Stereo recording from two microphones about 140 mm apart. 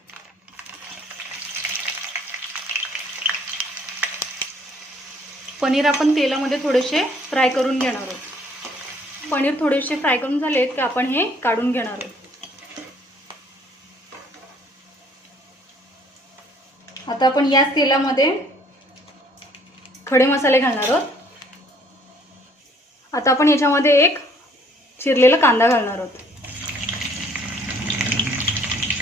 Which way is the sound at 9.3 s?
10° left (ahead or behind).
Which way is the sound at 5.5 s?
5° right (ahead or behind).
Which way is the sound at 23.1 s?
25° left (ahead or behind).